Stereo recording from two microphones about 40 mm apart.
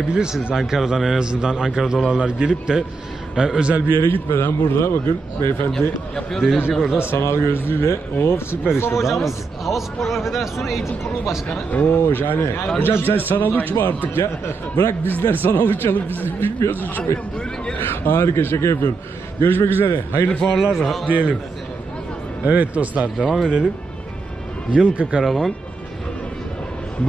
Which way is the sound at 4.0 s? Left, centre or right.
Left.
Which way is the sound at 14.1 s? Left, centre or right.
Left.